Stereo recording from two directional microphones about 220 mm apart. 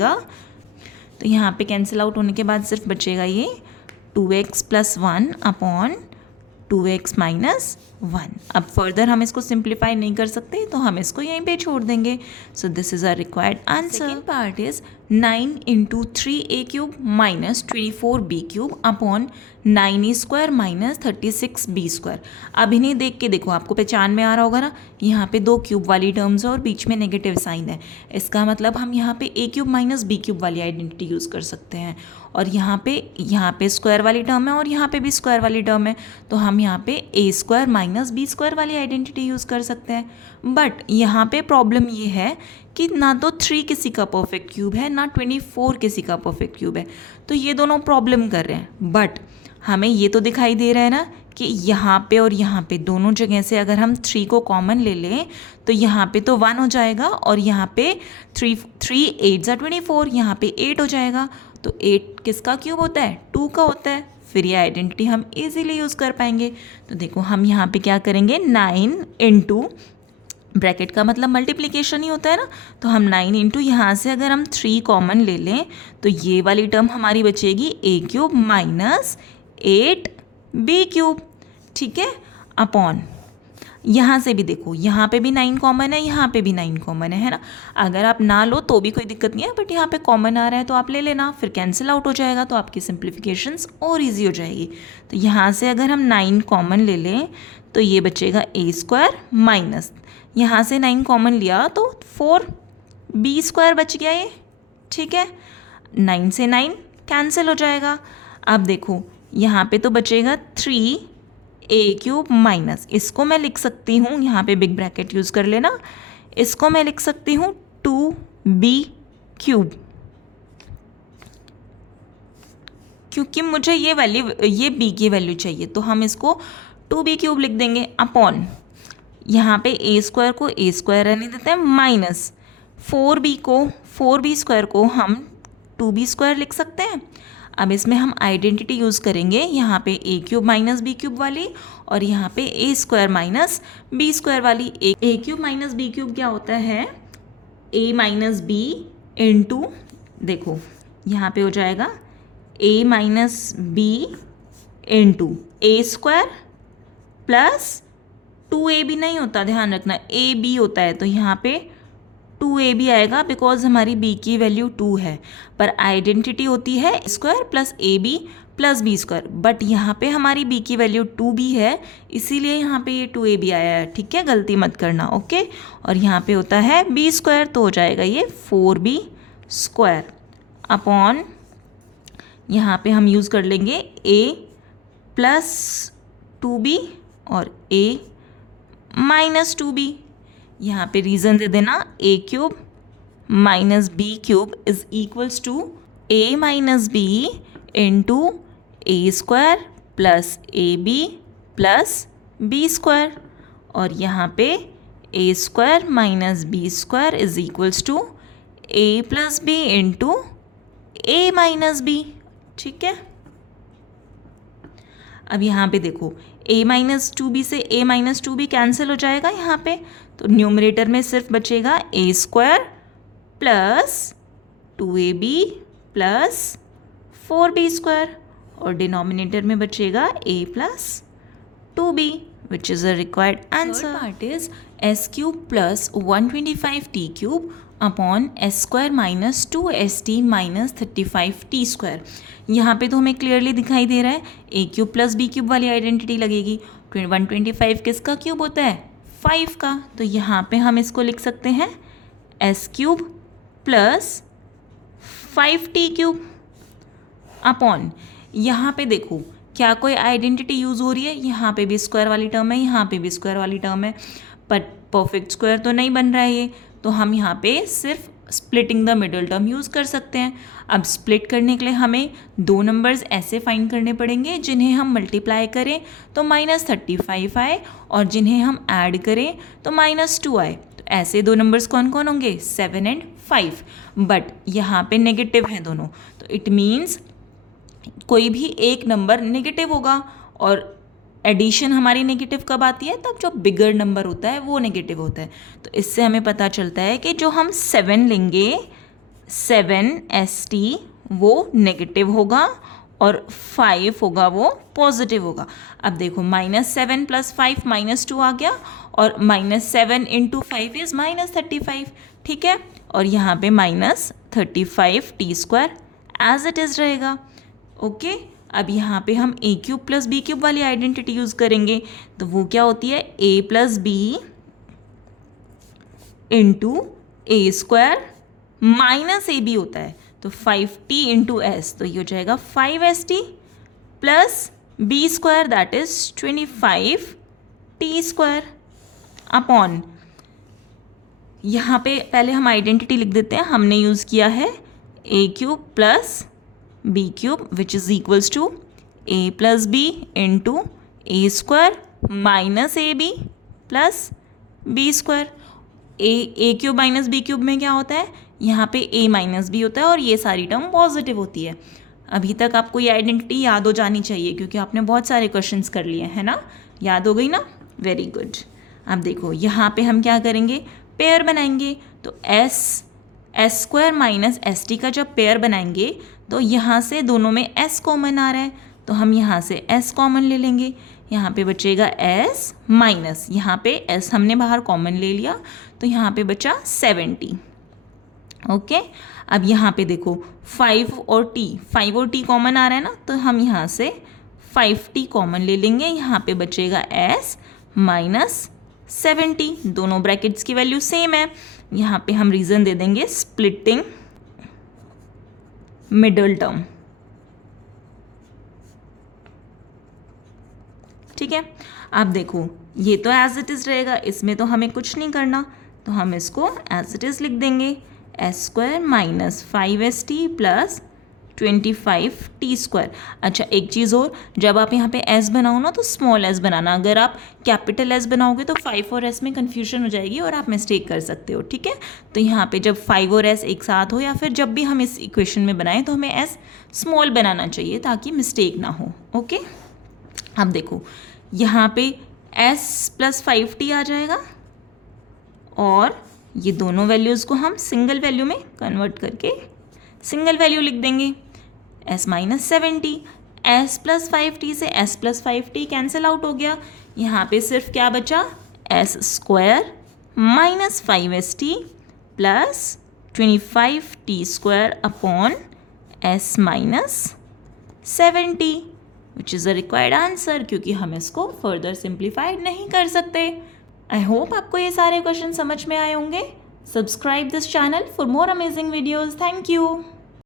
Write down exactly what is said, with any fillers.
तो यहाँ पे कैंसिल आउट होने के बाद सिर्फ बचेगा ये to x plus one upon two x minus one. अब फर्दर हम इसको सिंप्लीफाई नहीं कर सकते तो हम इसको यहीं पे छोड़ देंगे। So this is a required answer. Second part is nine into three A cube minus twenty four B cube upon nine A square minus thirty six B square. अब इन्हें देख के देखो, आपको पहचान में आ रहा होगा ना, यहाँ पे दो क्यूब वाली टर्म्स है और बीच में नेगेटिव साइन है। इसका मतलब हम यहाँ पे ए क्यूब माइनस बी क्यूब वाली आइडेंटिटी यूज़ कर सकते हैं। और यहाँ पे यहाँ पे स्क्वायर वाली टर्म है और यहाँ पे भी स्क्वायर वाली टर्म है, तो हम यहाँ पे ए स्क्वायर माइनस बी स्क्वायर वाली आइडेंटिटी यूज़ कर सकते हैं। बट यहाँ पे प्रॉब्लम ये है कि ना तो थ्री किसी का परफेक्ट क्यूब है ना ट्वेंटी फोर किसी का परफेक्ट क्यूब है, तो ये दोनों प्रॉब्लम कर रहे हैं। बट हमें ये तो दिखाई दे रहा है ना कि यहाँ पे और यहाँ पे दोनों जगह से अगर हम थ्री को कॉमन ले लें तो यहाँ पे तो वन हो जाएगा और यहाँ पे थ्री थ्री एट ज़ा ट्वेंटी फोर, यहाँ पे एट हो जाएगा। तो एट किसका क्यूब होता है? टू का होता है। फिर ये आइडेंटिटी हम इजीली यूज़ कर पाएंगे। तो देखो हम यहाँ पे क्या करेंगे, नाइन इंटू ब्रैकेट का मतलब मल्टीप्लिकेशन ही होता है ना, तो हम नाइन इंटू यहाँ से अगर हम थ्री कॉमन ले लें तो ये वाली टर्म हमारी बचेगी ए cube minus eight B cube, ठीक है, अपॉन यहाँ से भी देखो, यहाँ पे भी नाइन कॉमन है, यहाँ पे भी नाइन कॉमन है, है ना। अगर आप ना लो तो भी कोई दिक्कत नहीं है, बट यहाँ पे कॉमन आ रहा है तो आप ले लेना, फिर कैंसिल आउट हो जाएगा तो आपकी सिंप्लीफिकेशंस और इजी हो जाएगी। तो यहाँ से अगर हम नाइन कॉमन ले लें तो ये बचेगा ए स्क्वायर माइनस, यहाँ से नाइन कॉमन लिया तो फोर बी स्क्वायर बच गया ये, ठीक है। नाइन से नाइन कैंसिल हो जाएगा। अब देखो यहाँ पे तो बचेगा थ्री ए क्यूब माइनस, इसको मैं लिख सकती हूँ, यहाँ पे बिग ब्रैकेट यूज़ कर लेना, इसको मैं लिख सकती हूँ टू बी क्यूब, क्योंकि मुझे ये वैल्यू ये b की वैल्यू चाहिए तो हम इसको टू बी क्यूब लिख देंगे अपॉन, यहाँ पे ए स्क्वायर को ए स्क्वायर रहने देते हैं माइनस फोर बी को फोर बी स्क्वायर को हम टू बी स्क्वायर लिख सकते हैं। अब इसमें हम आइडेंटिटी यूज़ करेंगे, यहाँ पे ए क्यूब माइनस बी क्यूब वाली और यहाँ पे ए स्क्वायर माइनस बी स्क्वायर वाली। ए क्यूब माइनस बी क्यूब क्या होता है, ए माइनस बी इंटू, देखो यहाँ पे हो जाएगा ए minus B into A square plus two A B नहीं होता, ध्यान रखना ए बी होता है, तो यहाँ पे टू ए बी आएगा बिकॉज हमारी b की वैल्यू टू है, पर आइडेंटिटी होती है square plus A B plus B square, but यहाँ पे हमारी b की वैल्यू टू बी है इसीलिए यहाँ पे ये टू ए बी आया है, ठीक है, गलती मत करना, ओके। और यहाँ पे होता है b स्क्वायर तो हो जाएगा ये फोर बी स्क्वायर अपॉन, यहाँ पे हम यूज़ कर लेंगे a प्लस टू बी और a माइनस टू बी, यहाँ पे रीज़न दे देना ए cube minus B cube is equals to A minus B into A square plus A B plus B square, और यहाँ पे ए square minus B square is equals to A plus B into A minus B, ठीक है। अब यहाँ पे देखो a minus to be से a minus to be cancel हो जाएगा यहाँ पे, तो न्यूमरेटर में सिर्फ बचेगा a square plus two A B plus four B square, और डिनोमिनेटर में बचेगा a plus to be which is a required answer. Part is S cube plus one twenty five T cube upon S square minus two S T minus thirty five T square. यहाँ पे तो हमें clearly दिखाई दे रहा है ए cube plus B cube वाली identity लगेगी। One twenty five किसका क्यूब होता है? फाइव का, तो यहाँ पे हम इसको लिख सकते हैं S cube plus five T cube. Upon, यहाँ पे देखो क्या कोई आइडेंटिटी यूज़ हो रही है, यहाँ पे भी स्क्वायर वाली टर्म है, यहाँ पे भी स्क्वायर वाली टर्म है, पर परफेक्ट स्क्वायर तो नहीं बन रहा है ये, तो हम यहाँ पे सिर्फ splitting the middle term use कर सकते हैं। अब स्प्लिट करने के लिए हमें दो नंबर्स ऐसे फाइंड करने पड़ेंगे जिन्हें हम मल्टीप्लाई करें तो माइनस थर्टी फाइव आए और जिन्हें हम ऐड करें तो माइनस टू आए। तो ऐसे दो नंबर्स कौन कौन होंगे, सेवन एंड फाइव, बट यहाँ पे नेगेटिव हैं दोनों, तो इट मीन्स कोई भी एक नंबर नेगेटिव होगा। और एडिशन हमारी नेगेटिव कब आती है, तब जो बिगर नंबर होता है वो नेगेटिव होता है। तो इससे हमें पता चलता है कि जो हम सेवन लेंगे, सेवन एस टी वो नेगेटिव होगा और फाइव होगा वो पॉजिटिव होगा। अब देखो minus seven plus five minus two आ गया और minus seven into five is minus thirty five, ठीक है। और यहाँ पे minus thirty five T square as it is रहेगा, ओके। अब यहाँ पे हम ए क्यूब प्लस बी क्यूब वाली आइडेंटिटी यूज़ करेंगे, तो वो क्या होती है, ए plus B into A square minus A B होता है, तो फाइव टी इंटू एस, तो ये हो जाएगा five S T plus B square that is twenty five T square upon, यहाँ पे पहले हम आइडेंटिटी लिख देते हैं, हमने यूज़ किया है ए cube plus B cube which is equals to A plus B into A square minus A B plus B square. A A cube minus B cube में क्या होता है, यहाँ पे a माइनस बी होता है और ये सारी टर्म पॉजिटिव होती है। अभी तक आपको ये आइडेंटिटी याद हो जानी चाहिए क्योंकि आपने बहुत सारे क्वेश्चंस कर लिए हैं ना, याद हो गई ना, वेरी गुड। अब देखो यहाँ पे हम क्या करेंगे, पेयर बनाएंगे, तो s S square minus S T का जब पेयर बनाएंगे तो यहाँ से दोनों में s कॉमन आ रहा है, तो हम यहाँ से s कॉमन ले लेंगे, यहाँ पे बचेगा s माइनस, यहाँ पे s हमने बाहर कॉमन ले लिया तो यहाँ पे बचा सेवेंटी, ओके okay? अब यहाँ पे देखो फाइव और t, फाइव और t कॉमन आ रहा है ना, तो हम यहाँ से फाइव टी कॉमन ले लेंगे, यहाँ पे बचेगा s माइनस सेवेंटी, दोनों ब्रैकेट्स की वैल्यू सेम है। यहाँ पे हम रीज़न दे देंगे स्प्लिटिंग मिडल टर्म, ठीक है। अब देखो ये तो एज इट इज़ रहेगा, इसमें तो हमें कुछ नहीं करना, तो हम इसको एज इट इज़ लिख देंगे, S square minus five S T plus twenty five T square. अच्छा एक चीज़ और, जब आप यहाँ पे s बनाओ ना तो स्मॉल s बनाना, अगर आप कैपिटल S बनाओगे तो फाइव और s में कन्फ्यूजन हो जाएगी और आप मिस्टेक कर सकते हो, ठीक है। तो यहाँ पे जब फाइव और s एक साथ हो या फिर जब भी हम इस इक्वेशन में बनाएं तो हमें s स्मॉल बनाना चाहिए ताकि मिस्टेक ना हो, ओके। अब देखो यहाँ पे s प्लस फाइव टी आ जाएगा और ये दोनों वैल्यूज़ को हम सिंगल वैल्यू में कन्वर्ट करके सिंगल वैल्यू लिख देंगे, s minus seventy, s plus five T से s plus five T cancel out हो गया, यहाँ पे सिर्फ क्या बचा, s square minus five S T plus twenty five T square upon s minus seventy which is a required answer, क्योंकि हम इसको फर्दर सिंप्लीफाइड नहीं कर सकते। आई होप आपको ये सारे क्वेश्चन समझ में आए होंगे। Subscribe this channel for more amazing videos. Thank you.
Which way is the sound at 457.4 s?
35° left (ahead or behind).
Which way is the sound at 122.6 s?
50° left (ahead or behind).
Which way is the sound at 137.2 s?
45° left (ahead or behind).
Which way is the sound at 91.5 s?
45° left (ahead or behind).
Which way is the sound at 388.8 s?
45° left (ahead or behind).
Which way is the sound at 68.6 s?
50° left (ahead or behind).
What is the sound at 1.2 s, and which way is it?
A woman's voice, 35° left (ahead or behind).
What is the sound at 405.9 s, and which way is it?
A woman's voice, 50° left (ahead or behind).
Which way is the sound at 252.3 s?
50° left (ahead or behind).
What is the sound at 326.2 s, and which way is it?
A woman's voice, 50° left (ahead or behind).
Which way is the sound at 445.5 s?
45° left (ahead or behind).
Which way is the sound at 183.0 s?
50° left (ahead or behind).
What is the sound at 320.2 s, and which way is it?
A woman's voice, 45° left (ahead or behind).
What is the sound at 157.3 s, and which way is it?
A woman's voice, 50° left (ahead or behind).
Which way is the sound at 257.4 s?
50° left (ahead or behind).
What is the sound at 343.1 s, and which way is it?
A woman's voice, 50° left (ahead or behind).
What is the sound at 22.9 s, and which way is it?
A woman's voice, 40° left (ahead or behind).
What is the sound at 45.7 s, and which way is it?
A woman's voice, 40° left (ahead or behind).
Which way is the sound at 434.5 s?
45° left (ahead or behind).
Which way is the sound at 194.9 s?
30° left (ahead or behind).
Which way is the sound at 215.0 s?
45° left (ahead or behind).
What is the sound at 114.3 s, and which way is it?
A woman's voice, 50° left (ahead or behind).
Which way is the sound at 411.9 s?
45° left (ahead or behind).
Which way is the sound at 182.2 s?
50° left (ahead or behind).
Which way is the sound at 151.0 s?
50° left (ahead or behind).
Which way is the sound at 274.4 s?
40° left (ahead or behind).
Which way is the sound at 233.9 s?
35° left (ahead or behind).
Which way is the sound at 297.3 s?
50° left (ahead or behind).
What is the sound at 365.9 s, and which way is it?
A woman's voice, 35° left (ahead or behind).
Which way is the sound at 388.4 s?
50° left (ahead or behind).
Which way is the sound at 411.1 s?
50° left (ahead or behind).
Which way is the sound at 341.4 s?
45° left (ahead or behind).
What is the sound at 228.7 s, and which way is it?
A woman's voice, 55° left (ahead or behind).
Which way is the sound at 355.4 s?
35° left (ahead or behind).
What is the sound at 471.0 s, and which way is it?
A woman's voice, 25° left (ahead or behind).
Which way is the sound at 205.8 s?
50° left (ahead or behind).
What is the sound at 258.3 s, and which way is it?
A woman's voice, 40° left (ahead or behind).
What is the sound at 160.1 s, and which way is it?
A woman's voice, 50° left (ahead or behind).